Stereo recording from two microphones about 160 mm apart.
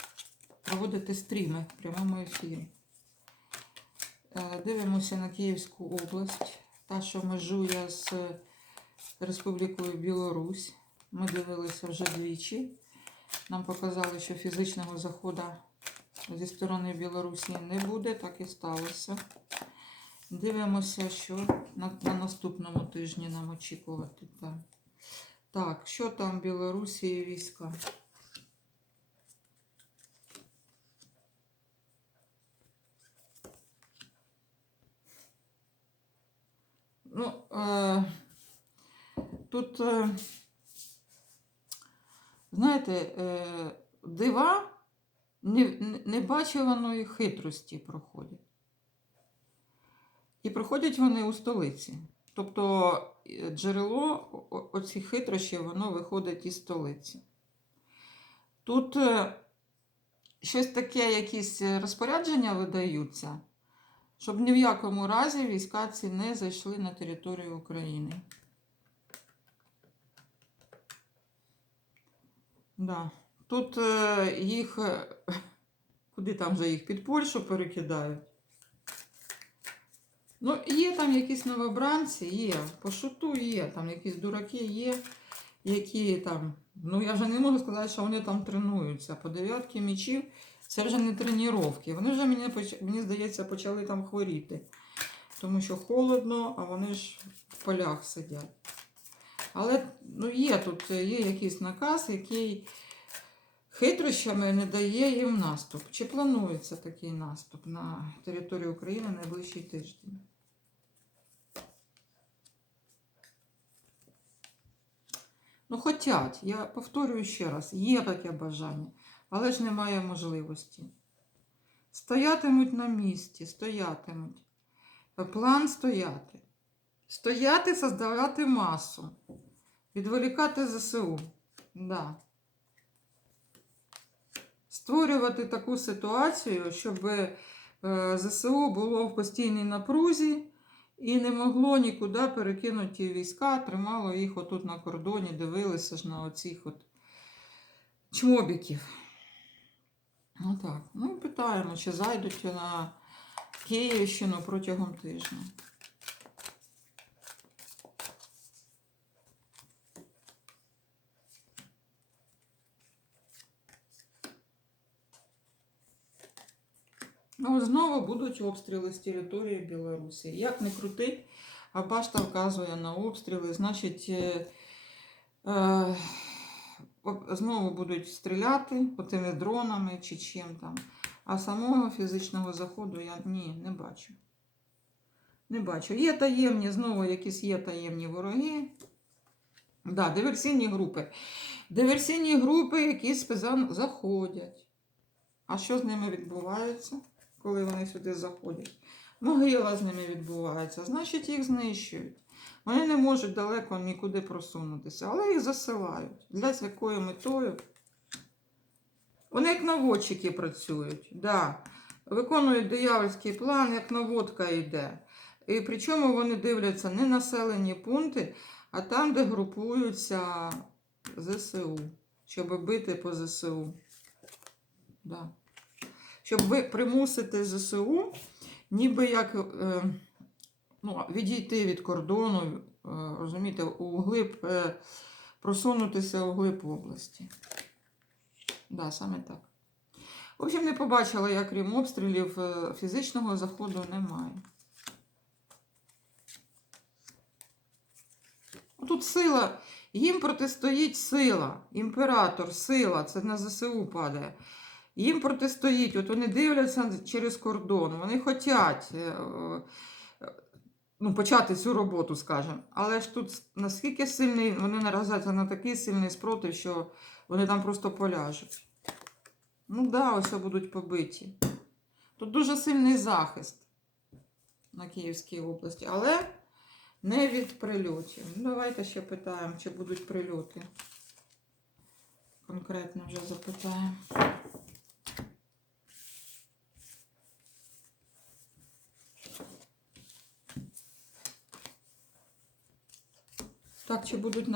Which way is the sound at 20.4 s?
25° left (ahead or behind).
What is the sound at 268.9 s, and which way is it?
Crushing, 10° left (ahead or behind).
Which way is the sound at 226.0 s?
15° left (ahead or behind).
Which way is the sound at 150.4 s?
25° left (ahead or behind).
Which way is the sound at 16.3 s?
30° left (ahead or behind).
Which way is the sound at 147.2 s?
25° left (ahead or behind).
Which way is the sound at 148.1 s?
20° left (ahead or behind).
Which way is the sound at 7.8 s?
25° left (ahead or behind).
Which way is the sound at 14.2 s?
30° left (ahead or behind).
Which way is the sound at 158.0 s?
Centre (ahead or behind).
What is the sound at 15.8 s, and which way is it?
Shuffling cards, 5° right (ahead or behind).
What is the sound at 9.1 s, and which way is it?
Speech, 25° left (ahead or behind).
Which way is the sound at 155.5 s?
Centre (ahead or behind).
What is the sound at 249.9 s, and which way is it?
Speech, 25° left (ahead or behind).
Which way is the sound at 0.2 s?
Centre (ahead or behind).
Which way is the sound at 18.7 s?
5° right (ahead or behind).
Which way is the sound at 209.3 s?
15° left (ahead or behind).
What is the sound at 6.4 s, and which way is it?
Chopping, 25° left (ahead or behind).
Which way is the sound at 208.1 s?
5° right (ahead or behind).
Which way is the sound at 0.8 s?
25° left (ahead or behind).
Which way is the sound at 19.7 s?
25° left (ahead or behind).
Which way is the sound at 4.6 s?
30° left (ahead or behind).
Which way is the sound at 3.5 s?
5° right (ahead or behind).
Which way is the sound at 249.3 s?
20° left (ahead or behind).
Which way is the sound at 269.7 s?
20° left (ahead or behind).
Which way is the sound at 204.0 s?
20° left (ahead or behind).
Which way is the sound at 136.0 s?
15° left (ahead or behind).